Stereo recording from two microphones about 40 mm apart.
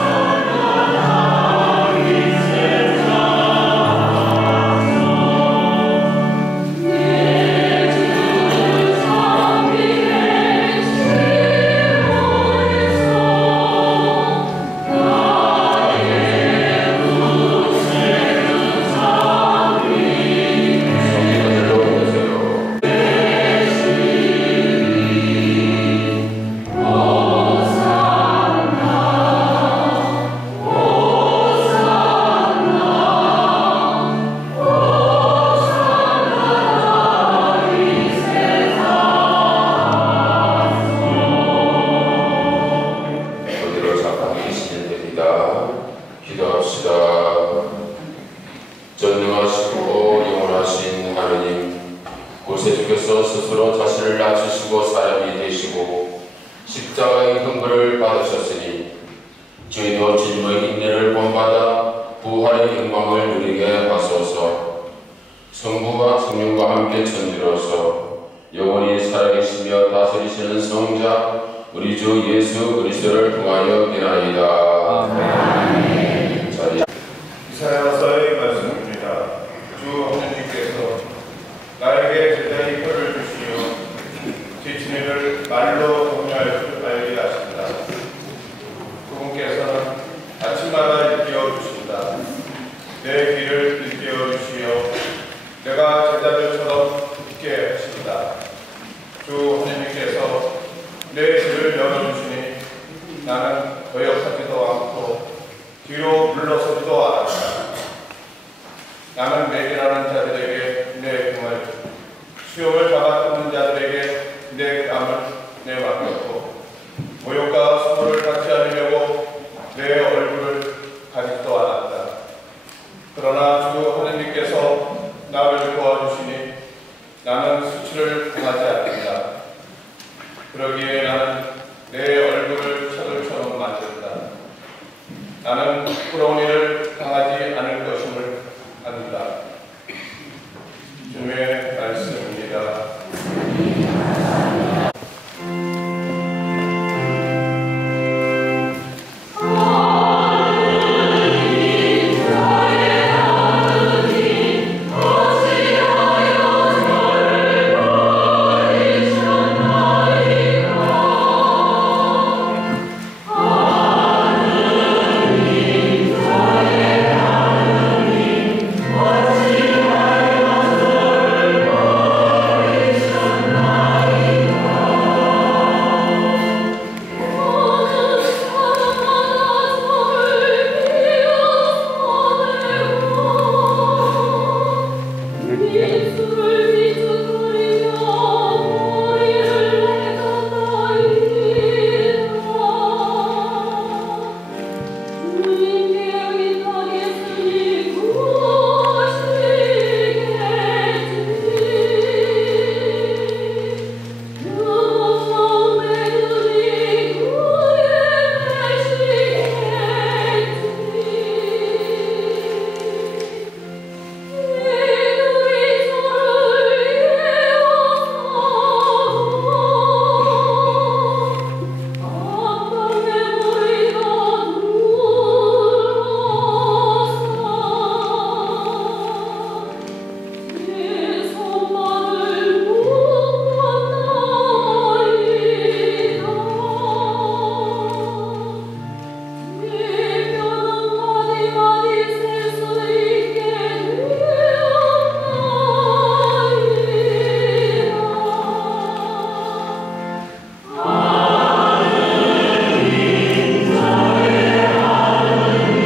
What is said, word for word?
구세주께서 스스로 자신을 낮추시고 사람이 되시고 십자가의 형벌을 받으셨으니 저희도 주님의 인내를 본받아 부활의 영광을 누리게 하소서. 성부와 성령과 함께 천주로서 영원히 살아계시며 다스리시는 성자 우리 주 예수 그리스도를 통하여 기나이다. 아멘. 자리. 이사야서의 말씀입니다. 주 하느님께서 나에게 제자의 혀를 주시며 제 진리를 말로 공유할 줄 알게 하신다. 그분께서는 아침마다 일깨워 주신다. 내 귀를 일깨워 주시어 내가 제자들처럼 듣게 하신다. 주 하느님께서 내 귀를 열어주시니 나는 거역하지도 않고 뒤로 물러서지도 않았다. 나는 매질하는 자들에게 내 금을, 수염을 잡아뜯는 자들에게 내 뺨을 내맡겼고 모욕과 수모를 받지 않으려고 내 얼굴을 가지도 않았다. 그러나 주 하느님께서 나를 도와주시니 나는 수치를 당하지 않는다. 그러기에 나는 내 얼굴을 차돌처럼 만든다. 나는 부끄러운 일을 당하지 않을 것임을 안다. 주님의 말씀입니다.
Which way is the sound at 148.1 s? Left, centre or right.
Centre.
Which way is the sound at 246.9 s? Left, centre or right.
Centre.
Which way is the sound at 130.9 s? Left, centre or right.
Centre.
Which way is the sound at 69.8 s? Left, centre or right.
Centre.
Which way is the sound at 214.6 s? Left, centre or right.
Centre.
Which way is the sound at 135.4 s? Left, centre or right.
Centre.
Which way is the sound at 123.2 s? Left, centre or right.
Centre.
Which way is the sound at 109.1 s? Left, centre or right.
Centre.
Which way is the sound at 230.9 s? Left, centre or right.
Centre.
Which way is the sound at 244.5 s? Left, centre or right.
Centre.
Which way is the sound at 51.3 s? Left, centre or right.
Centre.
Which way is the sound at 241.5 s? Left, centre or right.
Centre.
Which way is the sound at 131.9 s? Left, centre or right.
Centre.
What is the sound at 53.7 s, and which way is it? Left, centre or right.
A man's voice, centre.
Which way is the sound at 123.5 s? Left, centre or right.
Centre.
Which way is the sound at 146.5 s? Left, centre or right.
Centre.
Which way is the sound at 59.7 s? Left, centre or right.
Right.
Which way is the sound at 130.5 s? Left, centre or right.
Centre.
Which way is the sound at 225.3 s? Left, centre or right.
Centre.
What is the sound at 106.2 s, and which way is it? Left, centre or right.
Music, centre.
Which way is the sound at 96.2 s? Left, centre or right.
Centre.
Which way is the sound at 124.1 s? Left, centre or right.
Centre.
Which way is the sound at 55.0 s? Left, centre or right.
Centre.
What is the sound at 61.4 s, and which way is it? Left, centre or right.
Speech, centre.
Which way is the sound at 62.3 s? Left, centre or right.
Centre.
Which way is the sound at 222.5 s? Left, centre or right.
Centre.